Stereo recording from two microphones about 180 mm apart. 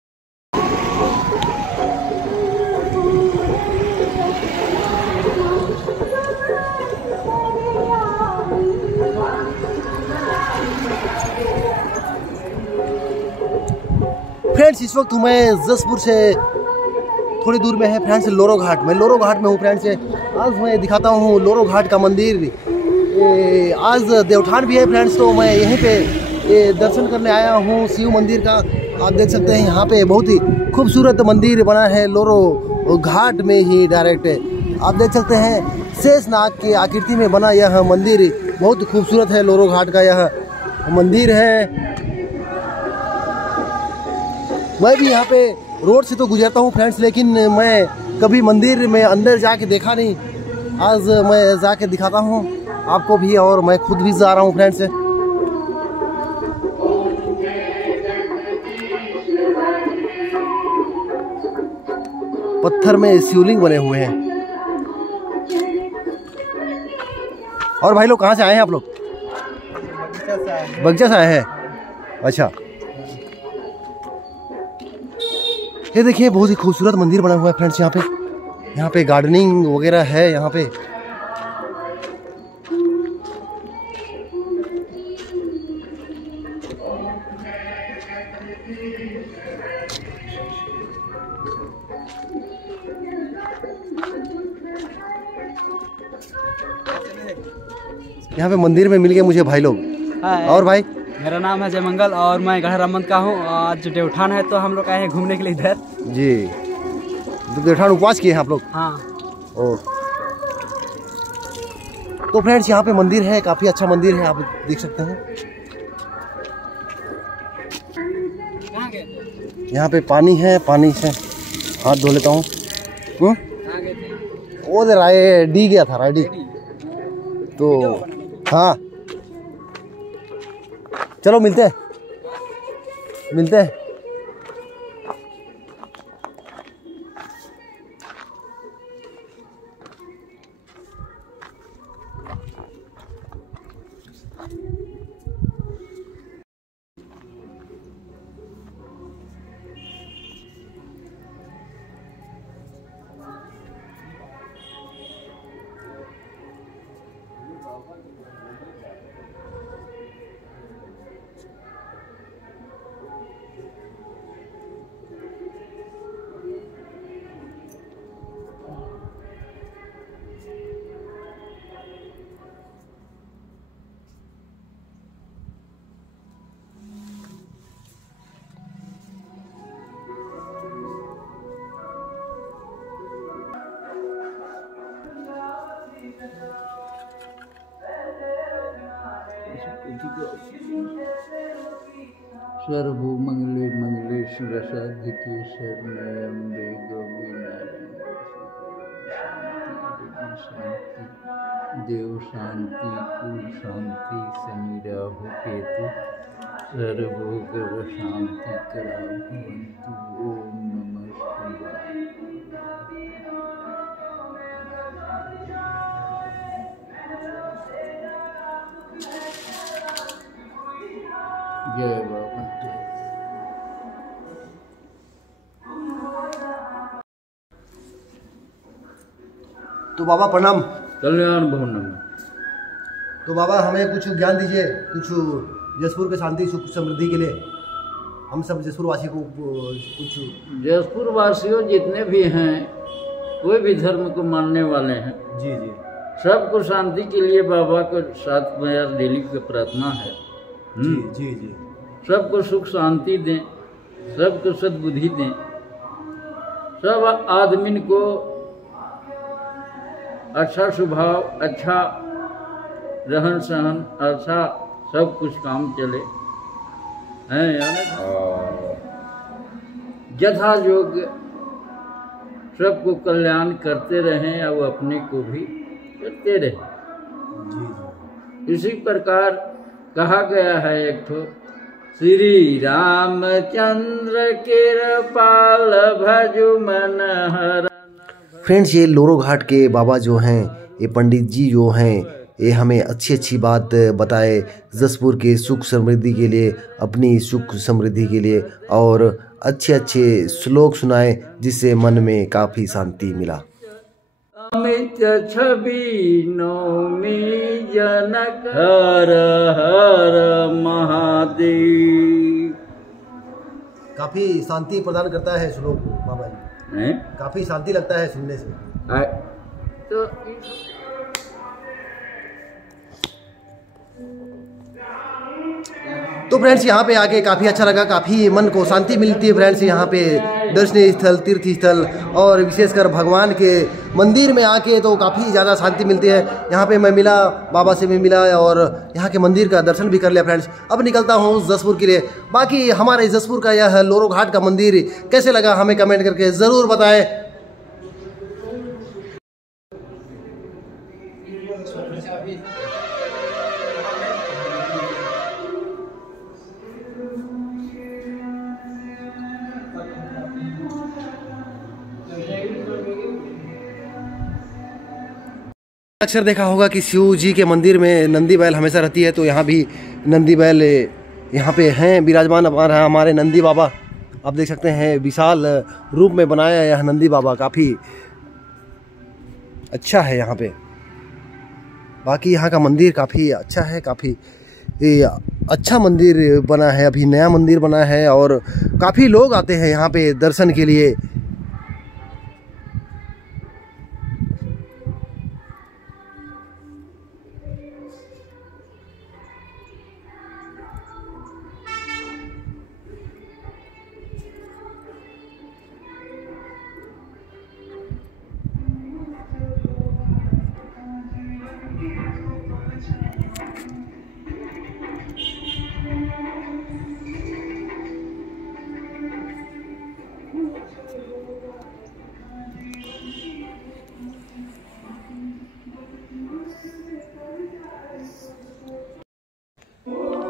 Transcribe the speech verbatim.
Friends इस वक्त मैं जसपुर से थोड़ी दूर में है फ्रेंड्स लोरो घाट में लोरो घाट में हूँ फ्रेंड्स। आज मैं दिखाता हूँ लोरो घाट का मंदिर। ए, आज देवठान भी है फ्रेंड्स, तो मैं यहीं पे ए, दर्शन करने आया हूँ शिव मंदिर का। आप देख सकते हैं यहाँ पे बहुत ही खूबसूरत मंदिर बना है लोरो घाट में ही डायरेक्ट। आप देख सकते हैं शेषनाग की आकृति में बना यह मंदिर बहुत खूबसूरत है। लोरो घाट का यह मंदिर है। मैं भी यहाँ पे रोड से तो गुजरता हूँ फ्रेंड्स, लेकिन मैं कभी मंदिर में अंदर जाके देखा नहीं। आज मैं जाके दिखाता हूँ आपको भी, और मैं खुद भी जा रहा हूँ फ्रेंड्स। पत्थर में शिवलिंग बने हुए हैं। और भाई लोग कहाँ से आए हैं आप लोग? बगीचा से आए हैं। अच्छा, ये देखिए बहुत ही खूबसूरत मंदिर बना हुआ है फ्रेंड्स। यहाँ पे यहाँ पे गार्डनिंग वगैरह है यहाँ पे। यहाँ पे मंदिर में मिल गए मुझे भाई लोग। और भाई मेरा नाम है जयमंगल और मैं गढ़ा रामबंद का हूँ। आज देवठान है तो हम लोग आए हैं घूमने के लिए इधर। जी, तो देवठान उपवास किए हैं आप लोग? हाँ। ओ, तो फ्रेंड्स यहाँ पे मंदिर है, काफी अच्छा मंदिर है, आप देख सकते हैं। यहाँ पे पानी है, पानी से हाथ धो लेता हूँ। वो दे राय डी गया था, राय डी तो हाँ। चलो मिलते हैं मिलते हैं सर्व मंगले मंगले शिव साधिके शरण्य अम्बे गौरी नारायण शांति देव शांति कुल शांति शनि राहु केतु सर्वोग्र शांति करा भवन्तु। ओम नमः शिवाय। जय बाबा। तो बाबा प्रणाम। कल्याण भवन में। तो बाबा हमें कुछ ज्ञान दीजिए, कुछ जसपुर के शांति सुख समृद्धि के लिए, हम सब जसपुर वासी को कुछ। जसपुर वासियों जितने भी हैं, कोई भी धर्म को मानने वाले हैं, जी जी, सबको शांति के लिए बाबा को साथ में यार डेली की प्रार्थना है। जी जी जी, सबको सुख शांति दें, सबको सद्बुद्धि दें, सब आदमी को अच्छा स्वभाव, अच्छा रहन सहन, अच्छा सब कुछ काम चले हैं, यानी यथा योग्य सबको कल्याण करते रहें और अपने को भी करते रहें। इसी प्रकार कहा गया है एक ठो, श्री रामचंद्र कृपाल भजु मन हर। फ्रेंड्स, ये लोरो घाट के बाबा जो हैं, ये पंडित जी जो हैं, ये हमें अच्छी अच्छी बात बताए जसपुर के सुख समृद्धि के लिए, अपनी सुख समृद्धि के लिए, और अच्छे अच्छे श्लोक सुनाए जिससे मन में काफ़ी शांति मिला। अमित छवि नौमी जनक हर हर महादेव। काफ़ी शांति प्रदान करता है श्लोक बाबा जी, काफी शांति लगता है सुनने से। तो तो फ्रेंड्स, यहाँ पे आके काफ़ी अच्छा लगा, काफ़ी मन को शांति मिलती है फ्रेंड्स। यहाँ पे दर्शनीय स्थल, तीर्थ स्थल और विशेषकर भगवान के मंदिर में आके तो काफ़ी ज़्यादा शांति मिलती है। यहाँ पे मैं मिला, बाबा से भी मिला और यहाँ के मंदिर का दर्शन भी कर लिया फ्रेंड्स। अब निकलता हूँ जसपुर के लिए। बाकी हमारे जसपुर का यह लोरो घाट का मंदिर कैसे लगा हमें कमेंट करके ज़रूर बताएँ। अक्सर देखा होगा कि शिव जी के मंदिर में नंदी बैल हमेशा रहती है, तो यहाँ भी नंदी बैल यहाँ पे हैं विराजमान। हमारा हमारे नंदी बाबा आप देख सकते हैं, विशाल रूप में बनाया यह नंदी बाबा, काफ़ी अच्छा है यहाँ पे। बाकी यहाँ का मंदिर काफ़ी अच्छा है, काफ़ी अच्छा मंदिर बना है, अभी नया मंदिर बना है और काफ़ी लोग आते हैं यहाँ पे दर्शन के लिए।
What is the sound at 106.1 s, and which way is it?
Speech, 10° right (ahead or behind).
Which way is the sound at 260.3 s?
15° left (ahead or behind).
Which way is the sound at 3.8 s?
50° right (ahead or behind).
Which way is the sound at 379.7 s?
10° left (ahead or behind).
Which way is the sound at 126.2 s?
60° right (ahead or behind).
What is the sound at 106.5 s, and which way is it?
Music, 45° right (ahead or behind).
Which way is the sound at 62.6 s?
5° left (ahead or behind).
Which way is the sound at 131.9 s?
60° left (ahead or behind).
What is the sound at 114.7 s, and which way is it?
A man's voice, 40° right (ahead or behind).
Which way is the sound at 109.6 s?
25° right (ahead or behind).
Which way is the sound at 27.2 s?
5° right (ahead or behind).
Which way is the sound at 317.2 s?
15° right (ahead or behind).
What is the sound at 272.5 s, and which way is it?
Mantra, 15° left (ahead or behind).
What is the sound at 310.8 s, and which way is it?
Mantra, 15° left (ahead or behind).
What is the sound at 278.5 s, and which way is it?
Mantra, 15° left (ahead or behind).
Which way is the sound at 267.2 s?
15° left (ahead or behind).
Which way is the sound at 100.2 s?
5° right (ahead or behind).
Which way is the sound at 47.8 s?
15° left (ahead or behind).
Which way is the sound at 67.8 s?
10° right (ahead or behind).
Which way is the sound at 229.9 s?
10° right (ahead or behind).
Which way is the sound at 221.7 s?
25° left (ahead or behind).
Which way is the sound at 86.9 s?
55° left (ahead or behind).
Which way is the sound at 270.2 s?
15° left (ahead or behind).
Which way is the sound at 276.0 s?
15° left (ahead or behind).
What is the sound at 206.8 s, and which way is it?
Speech, 10° left (ahead or behind).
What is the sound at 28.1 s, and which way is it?
Speech, 40° right (ahead or behind).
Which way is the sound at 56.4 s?
40° left (ahead or behind).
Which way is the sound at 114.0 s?
60° right (ahead or behind).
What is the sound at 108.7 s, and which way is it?
Speech, 15° left (ahead or behind).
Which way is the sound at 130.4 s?
Centre (ahead or behind).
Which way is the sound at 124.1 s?
20° right (ahead or behind).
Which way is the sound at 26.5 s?
30° right (ahead or behind).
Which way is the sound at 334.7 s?
25° right (ahead or behind).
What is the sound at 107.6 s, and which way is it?
Speech, 5° right (ahead or behind).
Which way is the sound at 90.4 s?
50° left (ahead or behind).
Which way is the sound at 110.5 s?
60° right (ahead or behind).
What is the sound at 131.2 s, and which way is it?
Speech, 15° left (ahead or behind).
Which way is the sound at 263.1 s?
15° left (ahead or behind).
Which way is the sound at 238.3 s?
10° right (ahead or behind).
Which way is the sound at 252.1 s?
15° left (ahead or behind).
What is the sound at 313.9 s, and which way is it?
A man's voice, 15° right (ahead or behind).